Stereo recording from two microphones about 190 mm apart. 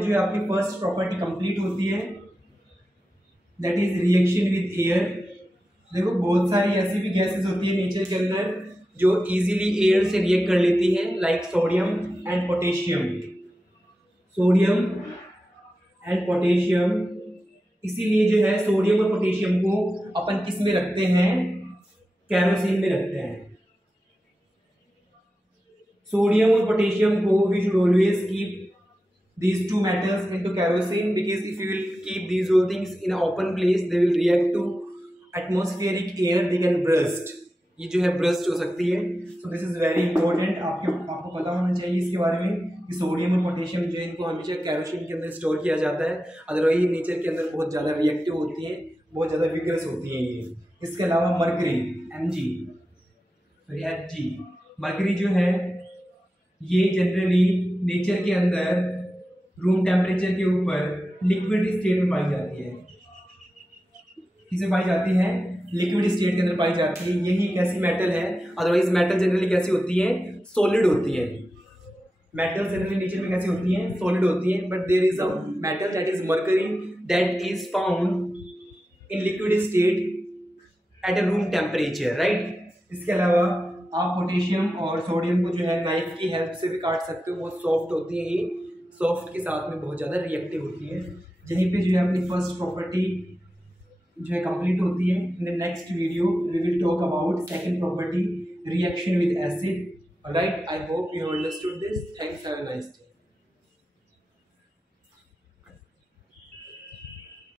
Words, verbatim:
जो आपकी first property complete होती है that is reaction with air. देखो बहुत सारी ऐसी भी गैसेस होती है नेचर के अंदर जो इजीली एयर से रिएक्ट कर लेती है, like sodium and potassium. Sodium and potassium, इसीलिए जो है सोडियम और पोटेशियम को अपन किस में रखते हैं, कैरोसिन में रखते हैं। सोडियम और पोटेशियम को we should always keep these two metals into kerosene, because if you will keep these whole things in an open place they will react to atmospheric air, they can burst, ये जो है burst हो सकती है। so this is very important, आपके आपको पता होना चाहिए इसके बारे में कि सोडियम और पोटेशियम जो है इनको हमेशा केरोसिन के अंदर स्टोर किया जाता है, अदरवाइज नेचर के अंदर बहुत ज़्यादा रिएक्टिव होती हैं, बहुत ज़्यादा विग्रस होती हैं ये। इसके अलावा mercury M G sorry H G, mercury जो है ये जनरली नेचर के अंदर रूम टेम्परेचर के ऊपर लिक्विड स्टेट में पाई जाती है। किसे पाई जाती है? लिक्विड स्टेट के अंदर पाई जाती है। यही एक ऐसी मेटल है, अदरवाइज मेटल जनरली कैसी होती है, सॉलिड होती है। मेटल जनरली नेचर में कैसी होती है, सॉलिड होती है, but there is a metal that is mercury that is found in liquid state at a room temperature, right. इसके अलावा आप पोटेशियम और सोडियम को जो है नाइफ की हेल्प से भी काट सकते हो, बहुत सॉफ्ट होती है ये, सॉफ्ट के साथ में बहुत ज़्यादा रिएक्टिव होती है। यहीं पे जो है अपनी फर्स्ट प्रॉपर्टी जो है कंप्लीट होती है। In the next video we will talk about second property, reaction with acid. Alright, I hope you have understood this. Thanks, have a nice day.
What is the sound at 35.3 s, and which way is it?
A man's voice, 15° right (ahead or behind).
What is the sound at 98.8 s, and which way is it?
A man's voice, 20° right (ahead or behind).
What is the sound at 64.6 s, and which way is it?
A man's voice, 5° right (ahead or behind).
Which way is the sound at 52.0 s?
10° right (ahead or behind).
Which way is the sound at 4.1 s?
15° right (ahead or behind).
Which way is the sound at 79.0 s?
10° right (ahead or behind).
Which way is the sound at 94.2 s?
10° right (ahead or behind).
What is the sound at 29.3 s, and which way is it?
A man's voice, 15° right (ahead or behind).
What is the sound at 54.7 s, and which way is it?
A man's voice, centre (ahead or behind).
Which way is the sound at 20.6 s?
25° right (ahead or behind).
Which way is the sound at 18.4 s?
10° right (ahead or behind).